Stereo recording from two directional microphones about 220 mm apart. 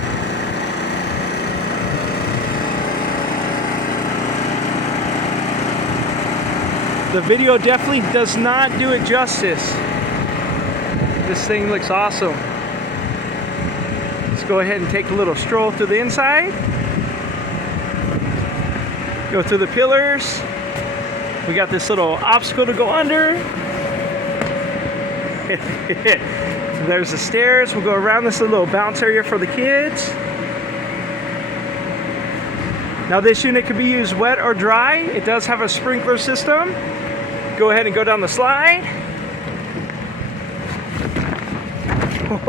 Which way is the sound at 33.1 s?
15° right (ahead or behind).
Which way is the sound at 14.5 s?
10° right (ahead or behind).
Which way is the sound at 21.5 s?
15° right (ahead or behind).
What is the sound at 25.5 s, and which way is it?
Speech, 15° right (ahead or behind).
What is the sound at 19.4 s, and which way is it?
Speech, 15° right (ahead or behind).